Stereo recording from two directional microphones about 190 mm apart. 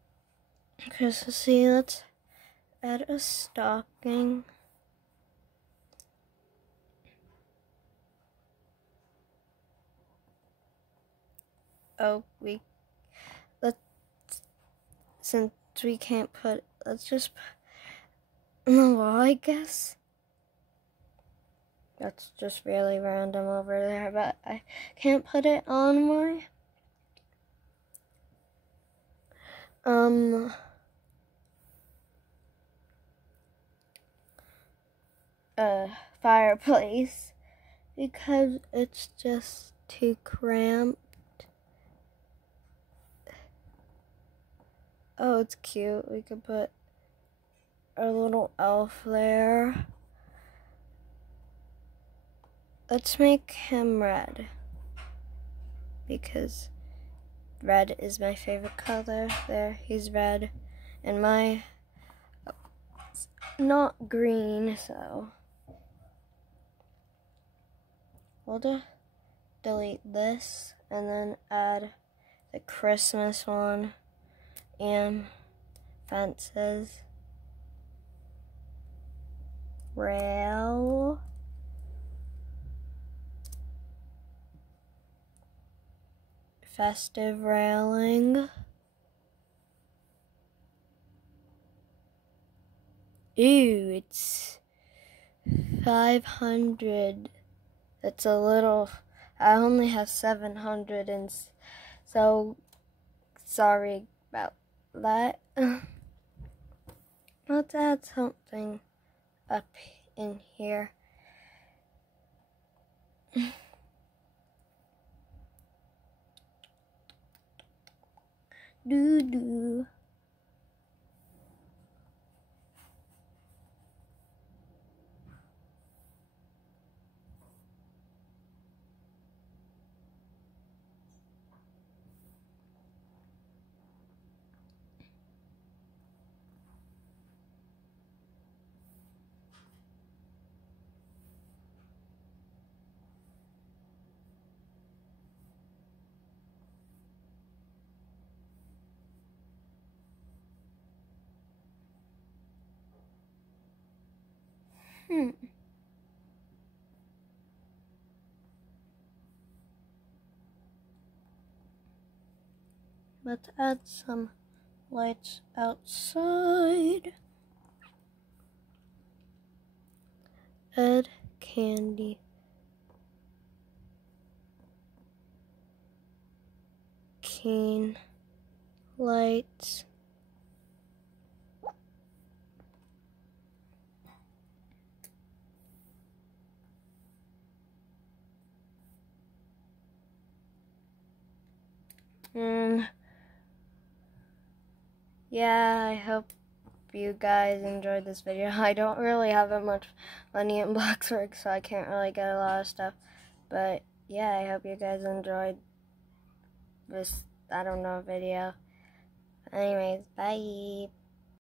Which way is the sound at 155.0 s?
10° right (ahead or behind).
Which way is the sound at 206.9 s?
10° right (ahead or behind).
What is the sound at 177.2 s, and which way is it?
A woman's voice, 30° right (ahead or behind).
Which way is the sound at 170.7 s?
30° right (ahead or behind).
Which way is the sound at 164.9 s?
30° right (ahead or behind).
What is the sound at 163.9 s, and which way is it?
Speech, 10° right (ahead or behind).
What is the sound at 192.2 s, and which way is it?
Speech, 10° left (ahead or behind).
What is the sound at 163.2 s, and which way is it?
Speech, 5° left (ahead or behind).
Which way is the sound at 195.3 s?
10° right (ahead or behind).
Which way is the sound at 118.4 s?
5° left (ahead or behind).